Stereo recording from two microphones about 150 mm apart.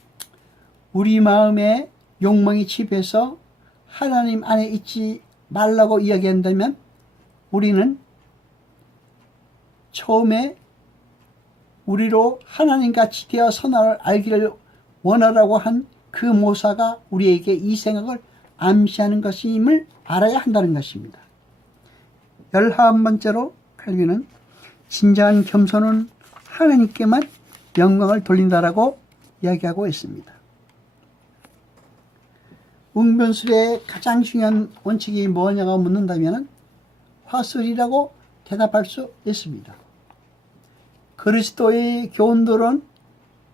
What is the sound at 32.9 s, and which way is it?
Speech, 25° left (ahead or behind).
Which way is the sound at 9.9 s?
35° left (ahead or behind).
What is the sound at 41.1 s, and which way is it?
Speech, 25° left (ahead or behind).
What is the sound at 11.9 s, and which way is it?
Speech, 35° left (ahead or behind).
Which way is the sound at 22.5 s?
20° left (ahead or behind).